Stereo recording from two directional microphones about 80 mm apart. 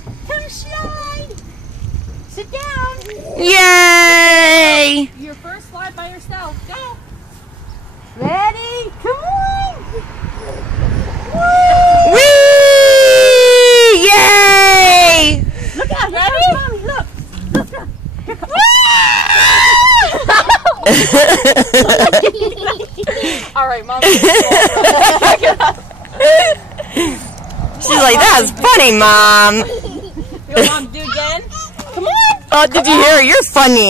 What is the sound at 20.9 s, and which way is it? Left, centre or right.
Speech, centre.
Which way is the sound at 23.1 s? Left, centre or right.
Centre.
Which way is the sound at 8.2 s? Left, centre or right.
Left.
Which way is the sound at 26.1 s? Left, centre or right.
Left.